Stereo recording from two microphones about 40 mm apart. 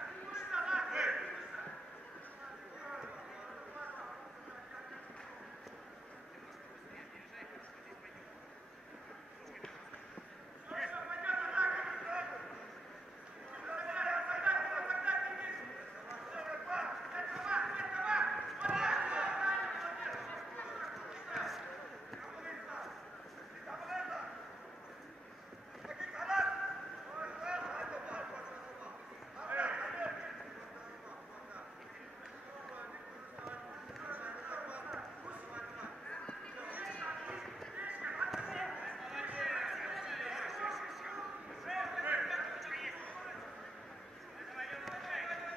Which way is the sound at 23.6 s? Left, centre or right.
Centre.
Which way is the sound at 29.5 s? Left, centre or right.
Right.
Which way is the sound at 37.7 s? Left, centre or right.
Right.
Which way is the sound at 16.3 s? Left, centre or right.
Centre.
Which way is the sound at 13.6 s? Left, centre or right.
Right.